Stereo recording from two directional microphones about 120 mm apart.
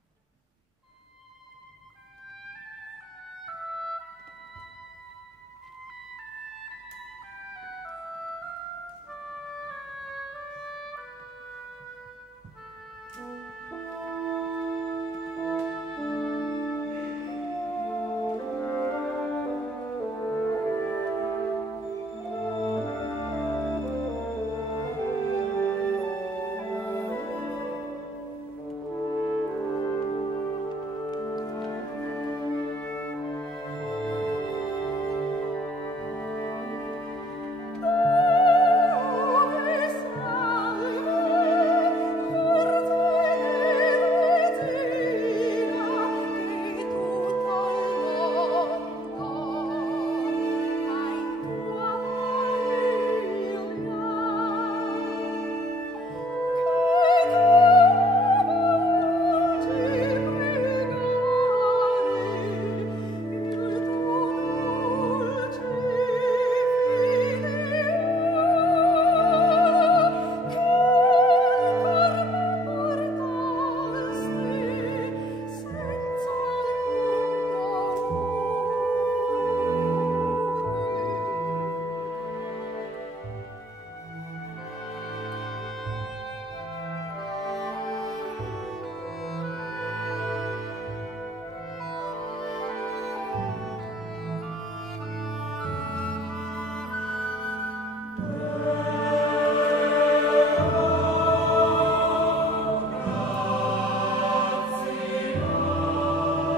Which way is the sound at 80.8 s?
35° left (ahead or behind).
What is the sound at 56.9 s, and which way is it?
Music, 40° left (ahead or behind).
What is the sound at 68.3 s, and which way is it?
Music, 40° left (ahead or behind).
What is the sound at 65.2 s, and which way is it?
Opera, 35° left (ahead or behind).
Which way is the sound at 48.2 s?
40° left (ahead or behind).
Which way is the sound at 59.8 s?
40° left (ahead or behind).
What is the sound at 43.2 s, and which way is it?
Music, 35° left (ahead or behind).